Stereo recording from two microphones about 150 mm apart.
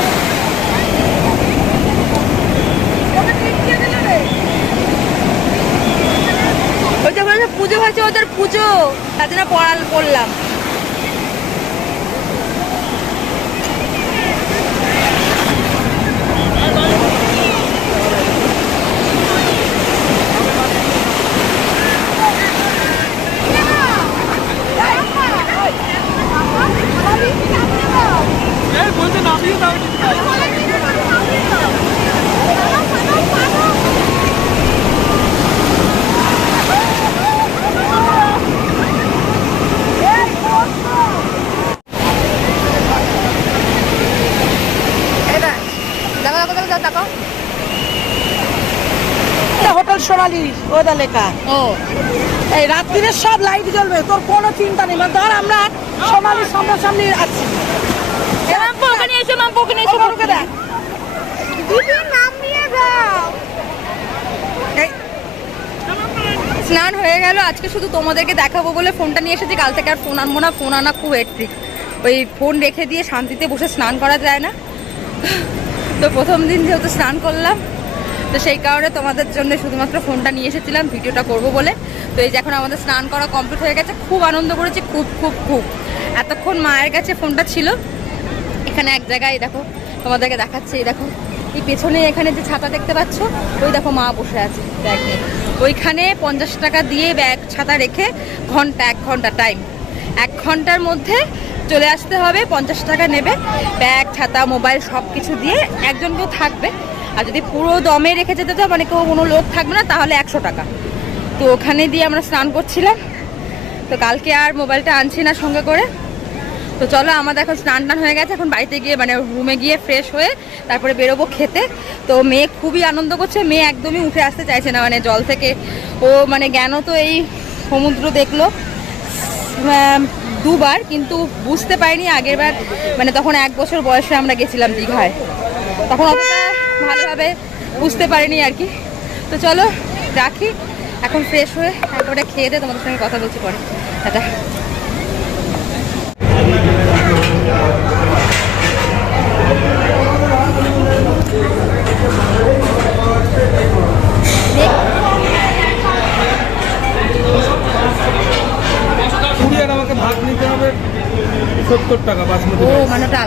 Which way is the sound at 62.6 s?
5° left (ahead or behind).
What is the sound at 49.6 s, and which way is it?
Speech, centre (ahead or behind).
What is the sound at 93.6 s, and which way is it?
Speech, 15° left (ahead or behind).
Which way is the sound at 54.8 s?
5° left (ahead or behind).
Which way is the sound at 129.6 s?
5° right (ahead or behind).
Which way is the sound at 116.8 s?
5° right (ahead or behind).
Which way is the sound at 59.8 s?
Centre (ahead or behind).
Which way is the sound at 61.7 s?
15° left (ahead or behind).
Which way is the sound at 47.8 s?
Centre (ahead or behind).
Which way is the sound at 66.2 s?
Centre (ahead or behind).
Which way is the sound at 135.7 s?
Centre (ahead or behind).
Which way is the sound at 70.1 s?
5° right (ahead or behind).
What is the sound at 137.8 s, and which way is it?
Speech, centre (ahead or behind).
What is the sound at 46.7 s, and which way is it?
Speech, 20° right (ahead or behind).